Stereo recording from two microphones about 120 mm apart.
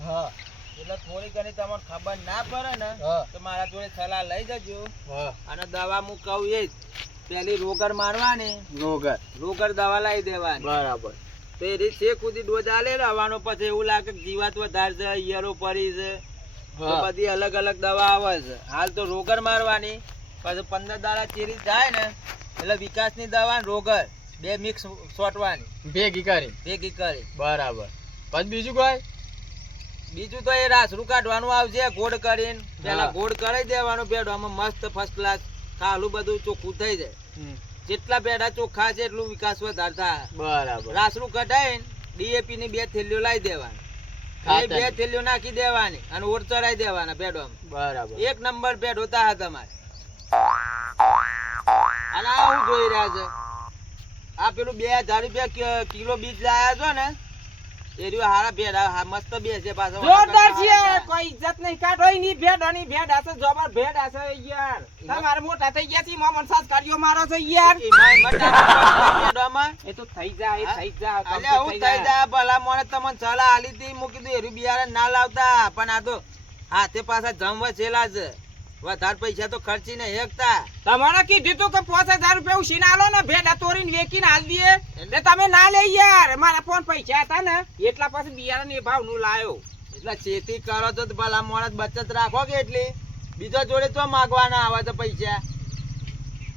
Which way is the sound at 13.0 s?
10° right (ahead or behind).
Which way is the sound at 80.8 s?
25° right (ahead or behind).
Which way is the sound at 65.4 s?
30° right (ahead or behind).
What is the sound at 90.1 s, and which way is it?
Speech, centre (ahead or behind).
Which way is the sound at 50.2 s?
Centre (ahead or behind).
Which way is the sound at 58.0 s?
Centre (ahead or behind).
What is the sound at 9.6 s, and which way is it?
Speech, 40° right (ahead or behind).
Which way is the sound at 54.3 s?
Centre (ahead or behind).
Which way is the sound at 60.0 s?
15° right (ahead or behind).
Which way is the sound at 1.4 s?
10° right (ahead or behind).